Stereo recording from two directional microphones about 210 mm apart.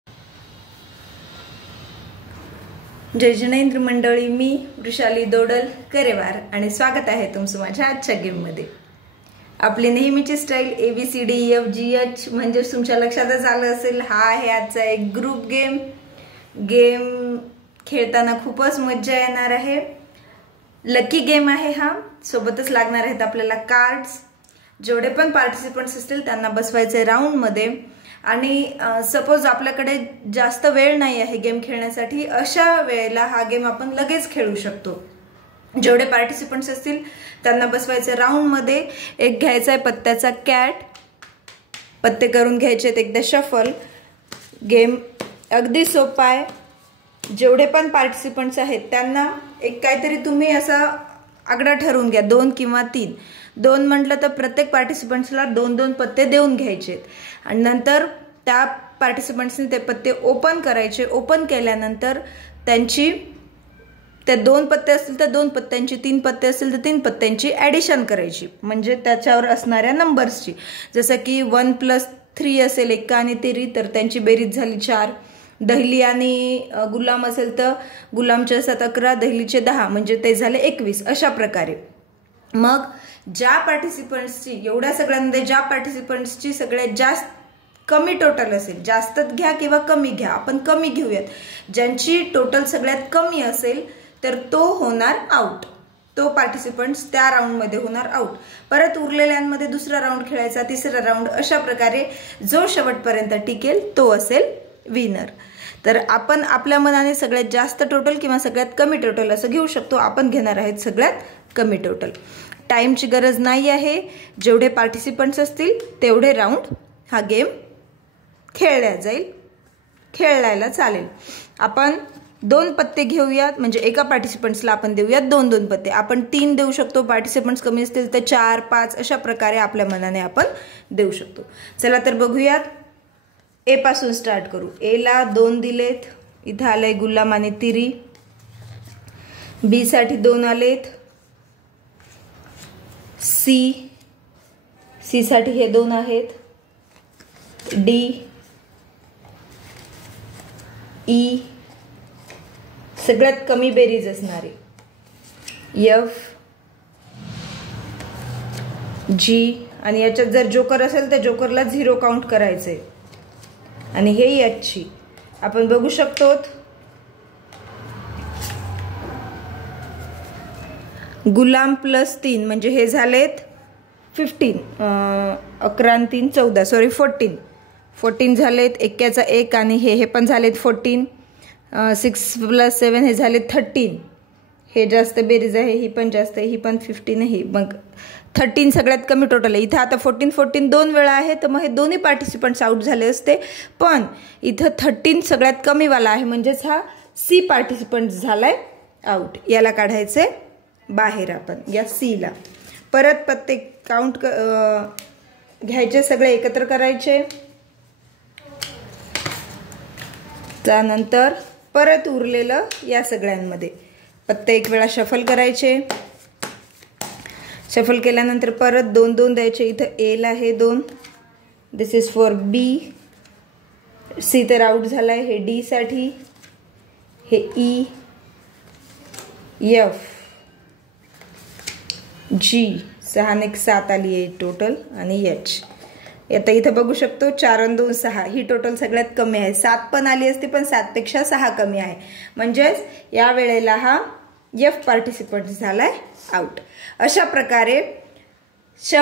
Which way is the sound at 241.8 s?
50° right (ahead or behind).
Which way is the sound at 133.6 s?
40° right (ahead or behind).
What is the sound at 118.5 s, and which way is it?
A woman's voice, 45° right (ahead or behind).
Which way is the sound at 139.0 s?
40° right (ahead or behind).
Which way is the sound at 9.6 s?
50° right (ahead or behind).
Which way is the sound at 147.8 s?
35° right (ahead or behind).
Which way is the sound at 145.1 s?
30° right (ahead or behind).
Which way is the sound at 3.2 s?
40° right (ahead or behind).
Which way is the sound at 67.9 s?
50° right (ahead or behind).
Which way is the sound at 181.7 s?
45° right (ahead or behind).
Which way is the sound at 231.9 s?
40° right (ahead or behind).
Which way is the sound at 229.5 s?
40° right (ahead or behind).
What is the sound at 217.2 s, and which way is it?
Speech, 45° right (ahead or behind).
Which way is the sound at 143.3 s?
40° right (ahead or behind).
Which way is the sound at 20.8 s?
45° right (ahead or behind).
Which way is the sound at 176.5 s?
50° right (ahead or behind).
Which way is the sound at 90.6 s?
50° right (ahead or behind).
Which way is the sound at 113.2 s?
50° right (ahead or behind).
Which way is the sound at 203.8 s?
45° right (ahead or behind).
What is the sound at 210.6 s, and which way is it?
Speech, 40° right (ahead or behind).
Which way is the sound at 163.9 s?
40° right (ahead or behind).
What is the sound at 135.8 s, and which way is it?
A woman's voice, 40° right (ahead or behind).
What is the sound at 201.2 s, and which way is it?
A woman's voice, 45° right (ahead or behind).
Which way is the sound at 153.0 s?
35° right (ahead or behind).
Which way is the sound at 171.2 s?
55° right (ahead or behind).